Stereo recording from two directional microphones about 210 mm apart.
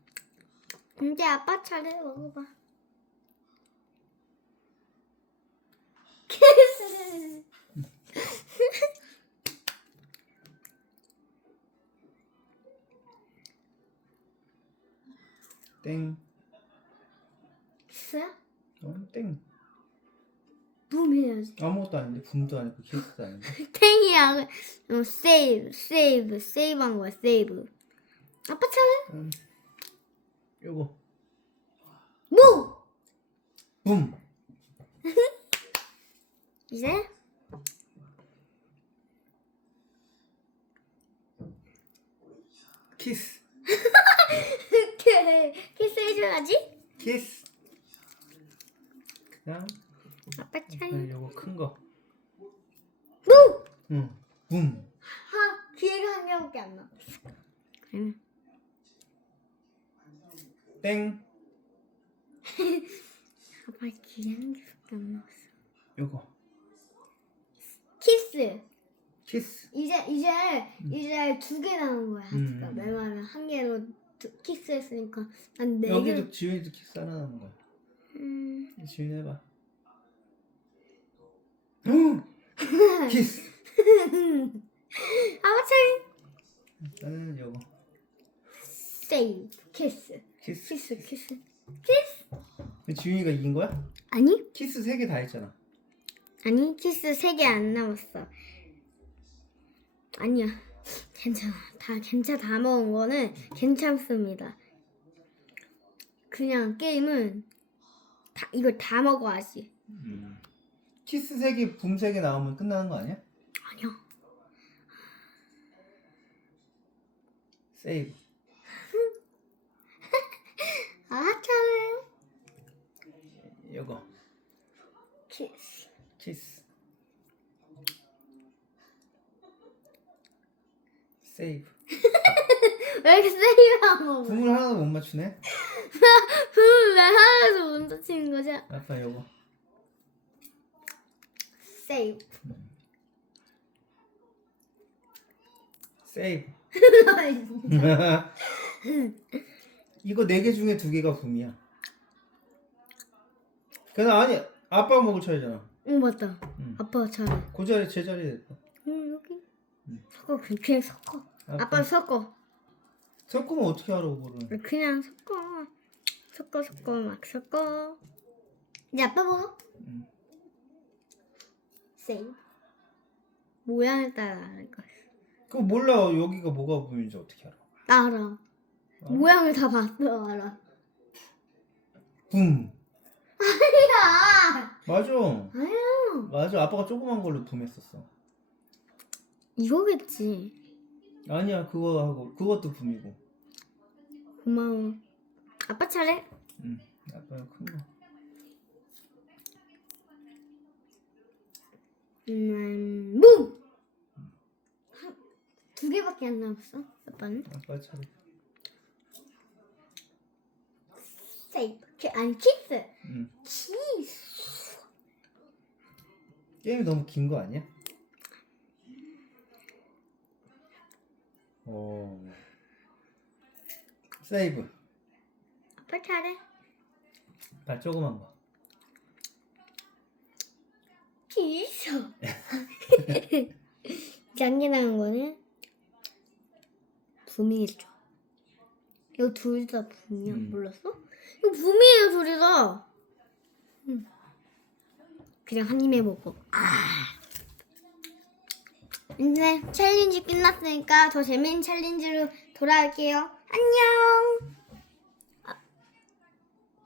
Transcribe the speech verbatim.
이제 아빠 차례 먹어봐. 땡. 키스야? 어, 땡. 붐 해야지. 아무것도 아닌데 붐도 아니고 키스도 아닌데. 땡이야. 어, 세이브, 세이브, 세이브한 거야. 세이브. 아빠 차례? 응. 요거. 뭐? 붐. 이제 키스. 키스 해줘야지. 키스. 그다음 아빠 차례. 요거 큰 거. 붐. 응. 붐. 하 기회가 한 개밖에 안 나. 그러면 땡. 아빠 기회 한 개밖에 안 나왔어. 요거. 키스. 키스. 이제 이제 음. 이제 두 개 나온 거야. 음. 그러니까 매번 한 개로 키스했으니까 난 네 개. 여기도 지훈이도 키스 하나 남은 거야. 음. 지훈이 해봐. 키스. 아빠 차례. 나는 요거. 세이브. 키스. 키스. 키스. 키스. 키스. 지훈이가 이긴 거야? 아니. 키스 세 개 다 했잖아. 아니 키스 세 개 안 남았어. 아니야. 괜찮아. 다 괜찮아. 다 먹은 거는 괜찮습니다. 그냥 게임은 다 이걸 다 먹어야지. 음. 키스 세 개, 붐 세 개 나오면 끝나는 거 아니야? 아니야. 세이브. 아 참. 요거. 키스. 키스. 세이브. 왜 이렇게 세이브한 거? 붐을 하나도 못 맞추네. 붐을 왜 하나도 못 맞추는 거지? 아빠 요거. 세이브. 음. 세이브. 이거 네 개 중에 두 개가 붐이야. 그냥 아니 아빠가 먹을 차례잖아. 응 맞다. 응. 아빠가 차례. 그 자리 제 자리 됐다. 응 여기. 응. 섞어 그냥 섞어. 아빠, 아빠 섞어. 섞으면 어떻게 알아 그거를? 그냥 섞어. 섞어 섞어 막 섞어. 이제 아빠 먹어. 응. 세이브. 모양에 따라 알 거야. 그거 몰라. 여기가 뭐가 붐인지 어떻게 알아? 알아. 어? 모양을 다 봤어 알아. 붐. 아니야. 맞아. 아니야. 맞아. 아빠가 조그만 걸로 붐했었어. 이거겠지. 아니야. 그거 하고 그것도 붐이고. 고마워. 아빠 차례. 응. 아빠가 큰 거. 음. 붐. 한, 두 개밖에 안 남았어. 아빠는? 아빠 차례. 세이브. 아니 키스. 응. 키스. 게임이 너무 긴 거 아니야? 오. 세이브. 아빠 차례. 발 조그만 거. 키스. 작게 나온 거는 붐이겠죠. 이거 둘 다 붐이야. 음. 몰랐어? 이거 붐이에요 둘이 다. 응. 그냥 한 입에 먹고. 아. 이제 챌린지 끝났으니까 더 재밌는 챌린지로 돌아올게요. 안녕.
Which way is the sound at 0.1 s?
50° left (ahead or behind).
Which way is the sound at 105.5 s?
50° left (ahead or behind).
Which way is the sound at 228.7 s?
50° left (ahead or behind).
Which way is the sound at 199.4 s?
50° left (ahead or behind).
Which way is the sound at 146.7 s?
55° left (ahead or behind).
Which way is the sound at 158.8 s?
50° left (ahead or behind).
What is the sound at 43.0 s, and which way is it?
Speech, 50° left (ahead or behind).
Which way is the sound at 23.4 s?
50° left (ahead or behind).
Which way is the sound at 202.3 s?
55° left (ahead or behind).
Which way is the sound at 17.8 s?
55° left (ahead or behind).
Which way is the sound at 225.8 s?
50° left (ahead or behind).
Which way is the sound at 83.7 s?
55° left (ahead or behind).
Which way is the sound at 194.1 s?
45° left (ahead or behind).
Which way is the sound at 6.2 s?
50° left (ahead or behind).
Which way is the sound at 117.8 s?
40° left (ahead or behind).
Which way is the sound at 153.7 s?
45° left (ahead or behind).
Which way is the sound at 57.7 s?
45° left (ahead or behind).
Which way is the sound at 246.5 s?
40° left (ahead or behind).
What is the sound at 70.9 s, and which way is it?
Speech, 50° left (ahead or behind).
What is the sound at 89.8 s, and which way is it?
Speech, 50° left (ahead or behind).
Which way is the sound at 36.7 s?
50° left (ahead or behind).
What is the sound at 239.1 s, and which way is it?
Speech, 45° left (ahead or behind).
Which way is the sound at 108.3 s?
50° left (ahead or behind).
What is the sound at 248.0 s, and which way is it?
Scissors, 50° left (ahead or behind).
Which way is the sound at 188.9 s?
40° left (ahead or behind).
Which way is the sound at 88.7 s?
45° left (ahead or behind).